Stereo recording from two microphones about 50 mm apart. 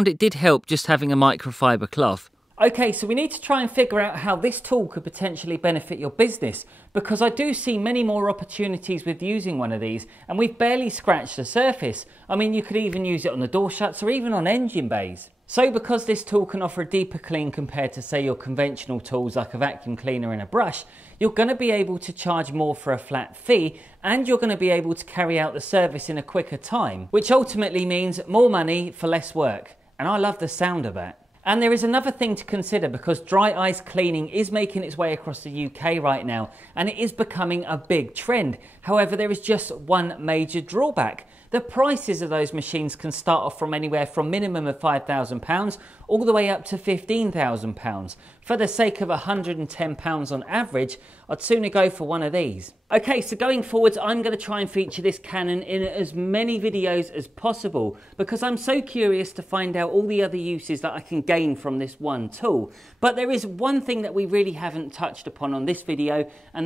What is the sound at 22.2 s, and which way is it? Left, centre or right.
Speech, right.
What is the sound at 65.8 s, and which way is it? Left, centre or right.
Speech, right.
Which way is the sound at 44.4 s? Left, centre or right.
Right.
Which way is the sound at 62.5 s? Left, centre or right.
Centre.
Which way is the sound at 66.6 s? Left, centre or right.
Centre.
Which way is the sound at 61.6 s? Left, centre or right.
Right.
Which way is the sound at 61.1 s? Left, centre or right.
Centre.